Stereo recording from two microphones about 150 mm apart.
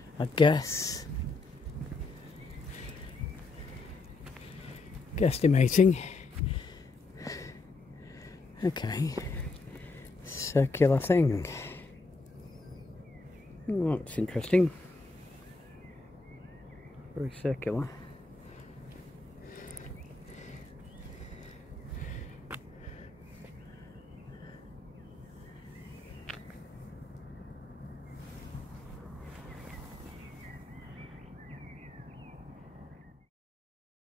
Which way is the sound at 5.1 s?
45° left (ahead or behind).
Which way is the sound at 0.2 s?
30° left (ahead or behind).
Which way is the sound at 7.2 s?
20° left (ahead or behind).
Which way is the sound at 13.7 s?
10° left (ahead or behind).